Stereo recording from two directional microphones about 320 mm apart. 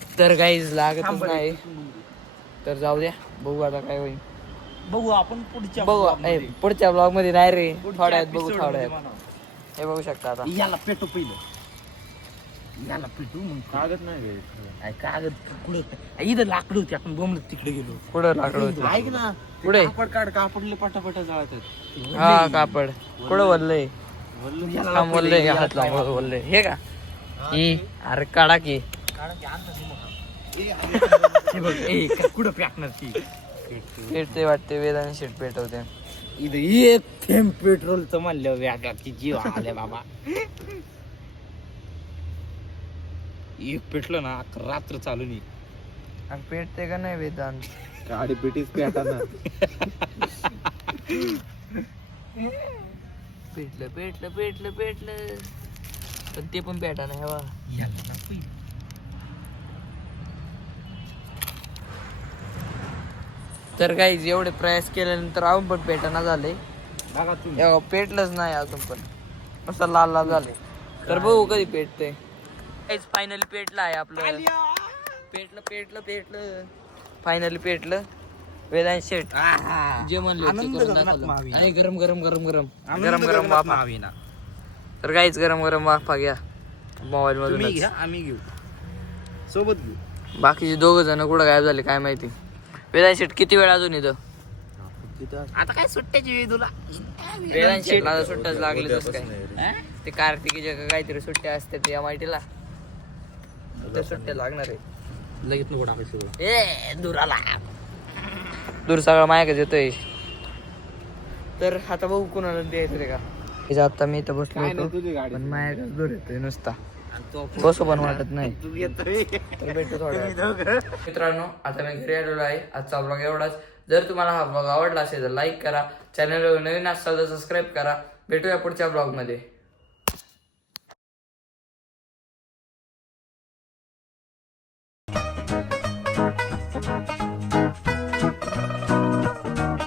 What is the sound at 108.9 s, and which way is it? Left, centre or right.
Speech, centre.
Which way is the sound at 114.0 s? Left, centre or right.
Centre.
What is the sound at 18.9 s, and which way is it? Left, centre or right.
A man's voice, centre.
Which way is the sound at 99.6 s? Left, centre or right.
Right.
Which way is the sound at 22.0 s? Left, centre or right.
Centre.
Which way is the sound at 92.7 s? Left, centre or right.
Centre.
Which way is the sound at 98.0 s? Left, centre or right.
Centre.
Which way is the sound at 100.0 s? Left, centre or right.
Centre.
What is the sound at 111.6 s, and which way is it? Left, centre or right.
Speech, centre.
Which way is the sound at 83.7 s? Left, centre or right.
Left.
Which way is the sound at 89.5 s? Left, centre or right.
Left.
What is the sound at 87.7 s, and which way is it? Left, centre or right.
Speech, left.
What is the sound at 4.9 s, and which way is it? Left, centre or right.
Speech, left.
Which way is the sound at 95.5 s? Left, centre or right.
Left.